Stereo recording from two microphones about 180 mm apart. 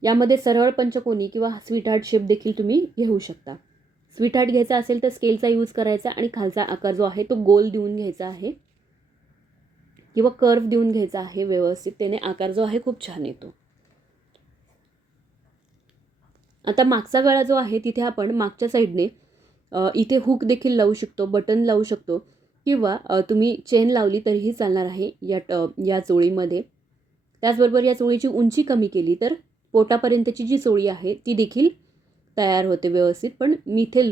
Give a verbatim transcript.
यामध्ये सरळ पंचकोनी किंवा स्वीट हार्ट शेप देखील तुम्ही घेऊ शकता. स्वीट हार्ट घ्यायचा असेल तर स्केलचा यूज करायचा आणि खालचा आकार जो आहे तो गोल देऊन घ्यायचा आहे किंवा कर्व देऊन घ्यायचा आहे व्यवस्थित. त्याने आकार जो आहे खूप छान येतो. आता मागचा गळा जो आहे तिथे आपण मागच्या साईडने इथे हुक देखील लावू शकतो, बटन लावू शकतो किंवा तुम्ही चेन लावली तरीही चालणार आहे या या चोळीमध्ये. त्याचबरोबर या चोळीची उंची कमी केली तर पोटापर्यंतची जी चोळी आहे ती देखील तयार होते व्यवस्थित. पण मी इथे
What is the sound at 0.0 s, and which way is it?
A woman's voice, 20° right (ahead or behind).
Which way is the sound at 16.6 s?
20° right (ahead or behind).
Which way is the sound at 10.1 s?
20° right (ahead or behind).